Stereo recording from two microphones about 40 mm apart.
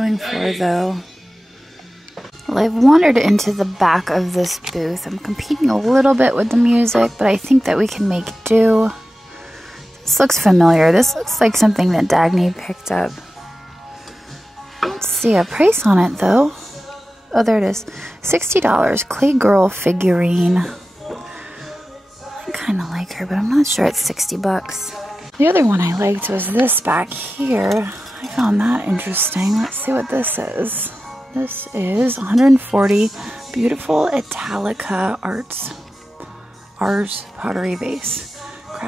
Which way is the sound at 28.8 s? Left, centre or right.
Right.